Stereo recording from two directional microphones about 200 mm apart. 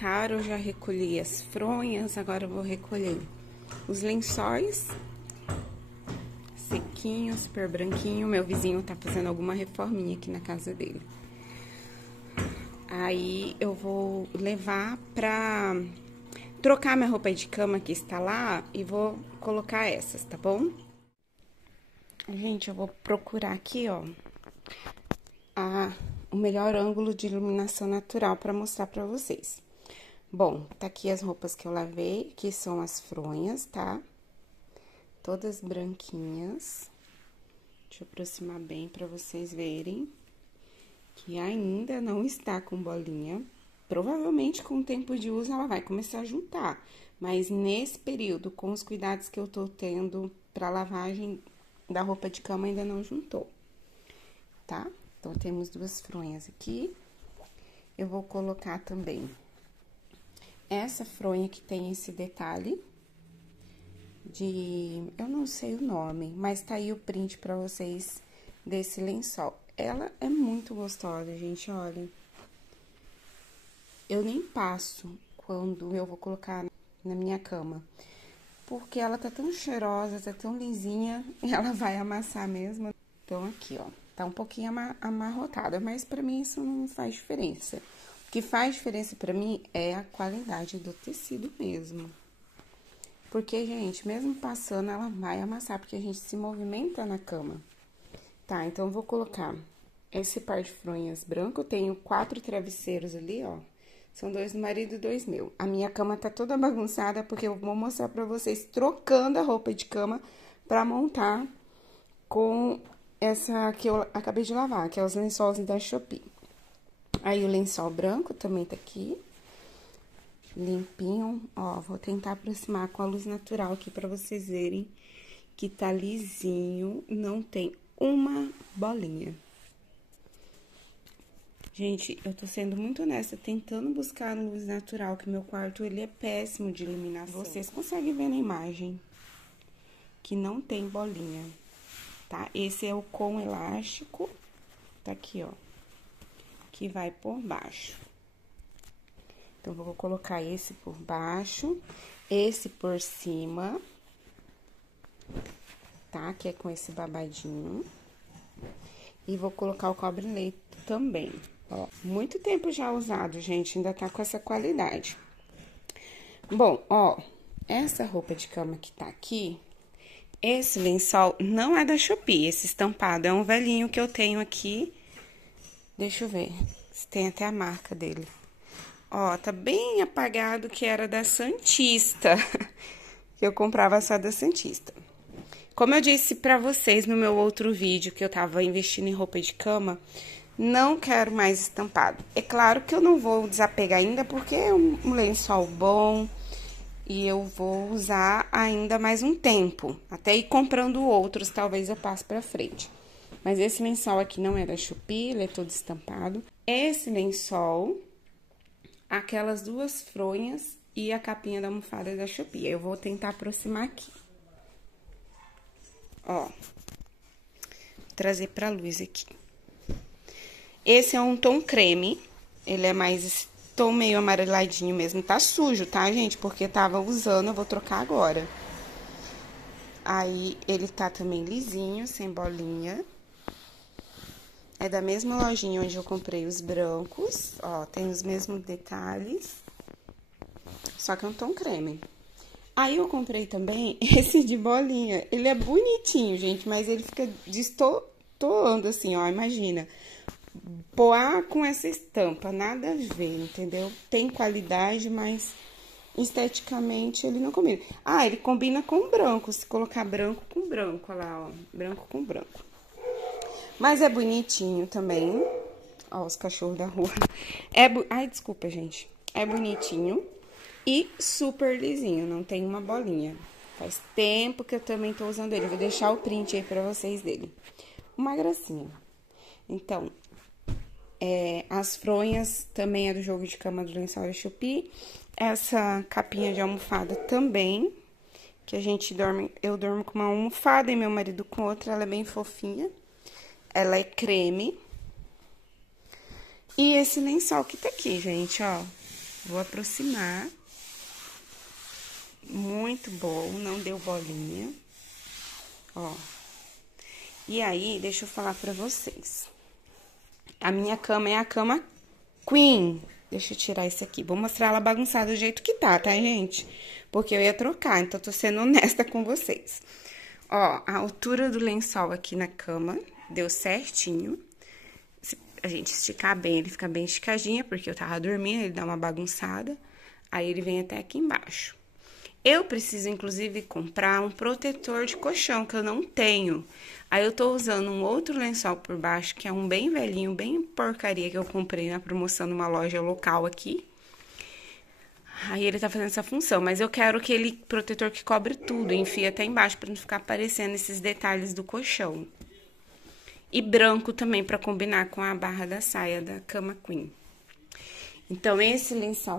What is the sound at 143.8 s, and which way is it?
Speech, 5° right (ahead or behind).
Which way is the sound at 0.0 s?
5° left (ahead or behind).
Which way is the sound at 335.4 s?
5° right (ahead or behind).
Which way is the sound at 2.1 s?
5° left (ahead or behind).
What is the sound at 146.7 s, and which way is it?
Speech, centre (ahead or behind).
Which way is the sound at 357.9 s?
15° right (ahead or behind).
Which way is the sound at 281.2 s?
Centre (ahead or behind).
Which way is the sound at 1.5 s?
10° left (ahead or behind).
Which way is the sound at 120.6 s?
Centre (ahead or behind).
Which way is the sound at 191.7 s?
10° right (ahead or behind).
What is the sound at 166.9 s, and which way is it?
A woman's voice, 45° left (ahead or behind).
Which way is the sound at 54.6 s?
Centre (ahead or behind).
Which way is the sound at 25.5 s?
5° left (ahead or behind).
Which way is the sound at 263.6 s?
20° right (ahead or behind).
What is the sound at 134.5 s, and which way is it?
Speech, 15° right (ahead or behind).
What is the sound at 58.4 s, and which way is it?
Speech, centre (ahead or behind).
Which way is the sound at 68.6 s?
Centre (ahead or behind).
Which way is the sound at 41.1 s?
5° left (ahead or behind).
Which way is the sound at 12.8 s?
5° left (ahead or behind).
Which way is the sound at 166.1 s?
10° left (ahead or behind).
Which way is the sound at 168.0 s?
35° left (ahead or behind).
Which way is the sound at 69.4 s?
Centre (ahead or behind).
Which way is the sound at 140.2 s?
Centre (ahead or behind).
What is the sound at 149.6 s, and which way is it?
Speech, 10° left (ahead or behind).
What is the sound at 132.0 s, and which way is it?
Speech, 10° right (ahead or behind).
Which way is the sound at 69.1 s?
20° left (ahead or behind).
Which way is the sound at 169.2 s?
Centre (ahead or behind).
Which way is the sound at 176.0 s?
20° right (ahead or behind).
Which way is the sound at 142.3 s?
Centre (ahead or behind).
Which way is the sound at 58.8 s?
15° left (ahead or behind).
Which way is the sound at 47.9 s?
Centre (ahead or behind).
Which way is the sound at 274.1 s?
Centre (ahead or behind).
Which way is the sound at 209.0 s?
Centre (ahead or behind).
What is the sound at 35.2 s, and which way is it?
Speech, centre (ahead or behind).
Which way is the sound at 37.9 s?
Centre (ahead or behind).